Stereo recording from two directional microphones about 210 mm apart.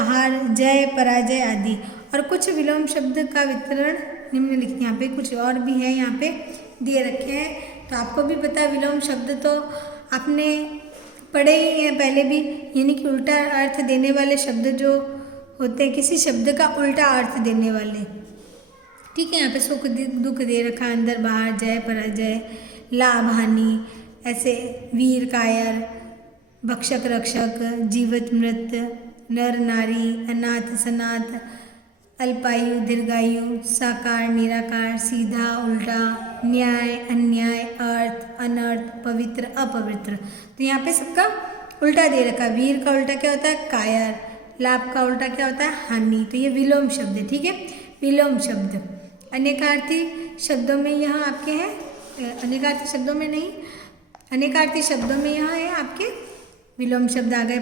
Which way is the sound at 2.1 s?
45° right (ahead or behind).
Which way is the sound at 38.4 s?
50° right (ahead or behind).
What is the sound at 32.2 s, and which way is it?
A woman's voice, 50° right (ahead or behind).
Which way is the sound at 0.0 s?
40° right (ahead or behind).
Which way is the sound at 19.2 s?
45° right (ahead or behind).